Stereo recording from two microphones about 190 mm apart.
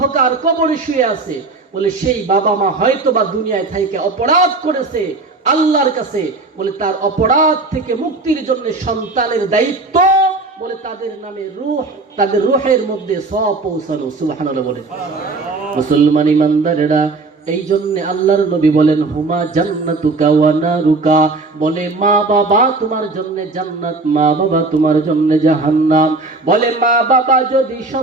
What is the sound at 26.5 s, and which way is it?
Mantra, 45° right (ahead or behind).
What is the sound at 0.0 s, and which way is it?
A man's voice, 45° right (ahead or behind).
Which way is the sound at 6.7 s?
45° right (ahead or behind).